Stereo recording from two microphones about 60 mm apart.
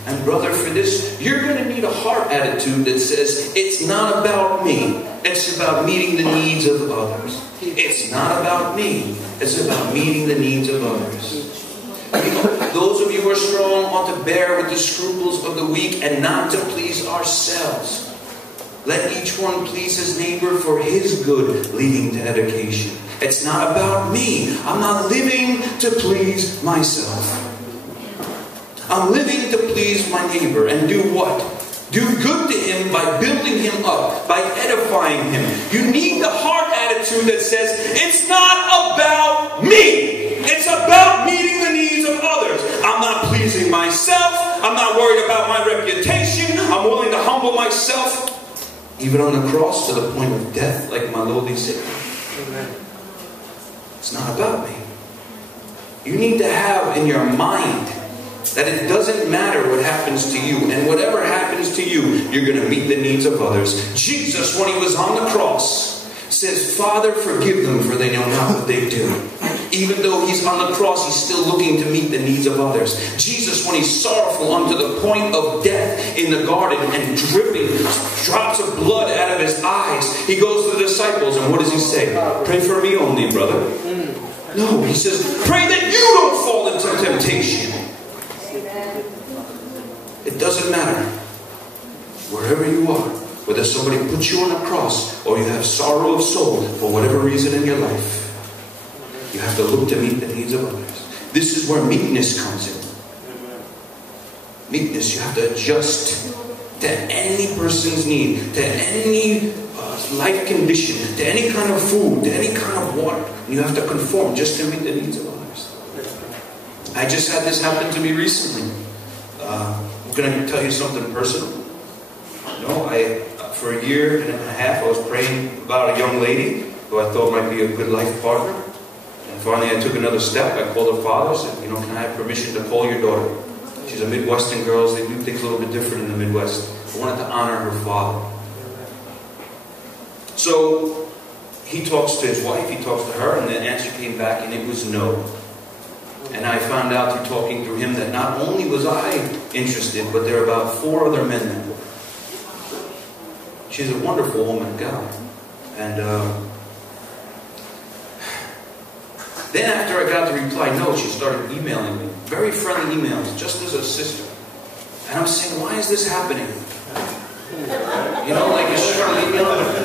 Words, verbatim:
And brother, for this, you're going to need a heart attitude that says, it's not about me. It's about meeting the needs of others. It's not about me. It's about meeting the needs of others. Those of you who are strong ought to bear with the scruples of the weak and not to please ourselves. Let each one please his neighbor for his good, leading to edification. It's not about me. I'm not living to please myself. I'm living to please my neighbor and do what? Do good to him by building him up, by edifying him. You need the heart attitude that says, it's not about me. It's about meeting the needs of others. I'm not pleasing myself. I'm not worried about my reputation. I'm willing to humble myself, even on the cross, to the point of death, like my lowly Savior. Amen. It's not about me. You need to have in your mind that it doesn't matter what happens to you, and whatever happens to you, you're going to meet the needs of others. Jesus, when he was on the cross, says, Father, forgive them, for they know not what they do. Even though he's on the cross, he's still looking to meet the needs of others. Jesus, when he's sorrowful unto the point of death in the garden and dripping drops of blood out of his eyes, he goes to the disciples, and what does he say? Pray for me only, brother. No, he says, pray that you don't fall into temptation. It doesn't matter. Wherever you are, whether somebody puts you on a cross or you have sorrow of soul for whatever reason in your life, you have to look to meet the needs of others. This is where meekness comes in. Meekness, you have to adjust to any person's need, to any uh, life condition, to any kind of food, to any kind of water. You have to conform just to meet the needs of others. I just had this happen to me recently. Uh, I'm going to tell you something personal. You know, I, uh, for a year and a half, I was praying about a young lady who I thought might be a good life partner. And finally, I took another step. I called her father, said, you know, can I have permission to call your daughter? She's a Midwestern girl. They do things a little bit different in the Midwest. I wanted to honor her father. So he talks to his wife, he talks to her, and the answer came back, and it was no. And I found out through talking through him that not only was I interested, but there are about four other men that were. She's a wonderful woman of God. And uh, then after I got the reply no, she started emailing me. Very friendly emails, just as a sister. And I'm saying, why is this happening? You know, like, is she trying to leave me alone?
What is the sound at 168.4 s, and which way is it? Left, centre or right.
Speech, centre.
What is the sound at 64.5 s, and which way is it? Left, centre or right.
Speech, centre.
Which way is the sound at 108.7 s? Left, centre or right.
Centre.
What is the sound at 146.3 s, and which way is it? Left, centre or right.
A man's voice, centre.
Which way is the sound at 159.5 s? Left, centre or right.
Centre.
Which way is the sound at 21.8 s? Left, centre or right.
Centre.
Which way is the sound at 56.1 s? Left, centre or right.
Centre.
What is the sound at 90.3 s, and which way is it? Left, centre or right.
A man's voice, centre.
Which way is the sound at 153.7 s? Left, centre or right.
Centre.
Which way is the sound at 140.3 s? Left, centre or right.
Centre.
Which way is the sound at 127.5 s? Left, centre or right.
Centre.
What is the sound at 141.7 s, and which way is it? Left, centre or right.
A man's voice, centre.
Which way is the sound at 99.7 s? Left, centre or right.
Centre.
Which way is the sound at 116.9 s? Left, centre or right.
Centre.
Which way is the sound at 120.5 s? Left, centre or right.
Centre.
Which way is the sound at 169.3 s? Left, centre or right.
Centre.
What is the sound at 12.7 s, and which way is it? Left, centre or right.
A man's voice, centre.